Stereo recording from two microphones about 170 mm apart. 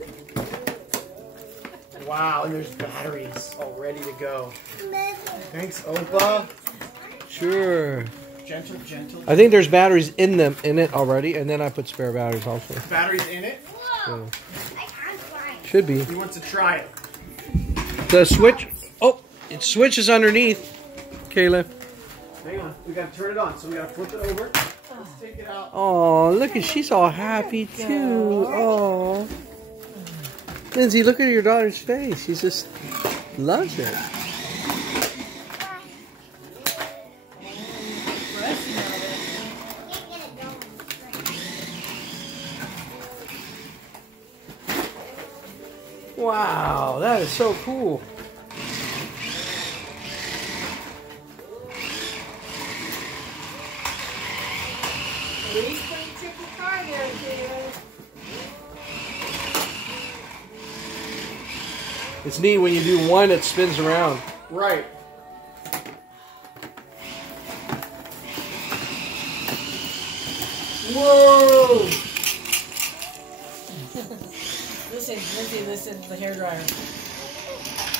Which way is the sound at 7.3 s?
5° right (ahead or behind).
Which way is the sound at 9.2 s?
Centre (ahead or behind).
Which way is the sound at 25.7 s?
10° right (ahead or behind).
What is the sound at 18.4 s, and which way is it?
Speech, 5° left (ahead or behind).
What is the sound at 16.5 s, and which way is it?
Speech, 65° left (ahead or behind).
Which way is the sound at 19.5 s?
5° left (ahead or behind).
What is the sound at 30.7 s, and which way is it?
Speech, 25° right (ahead or behind).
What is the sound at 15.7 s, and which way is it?
Speech, 5° left (ahead or behind).